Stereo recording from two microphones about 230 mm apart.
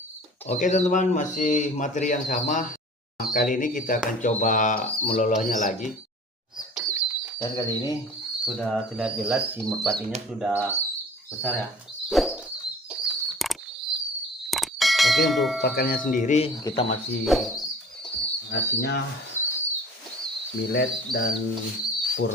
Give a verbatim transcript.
Oke teman-teman, masih materi yang sama. Nah, kali ini kita akan coba melolosnya lagi. Dan kali ini sudah terlihat jelas si merpatinya sudah besar ya. Oke, untuk pakannya sendiri kita masih ngasihnya millet dan pur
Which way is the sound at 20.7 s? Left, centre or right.
Left.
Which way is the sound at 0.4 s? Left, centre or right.
Left.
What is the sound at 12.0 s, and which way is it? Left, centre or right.
Bird, centre.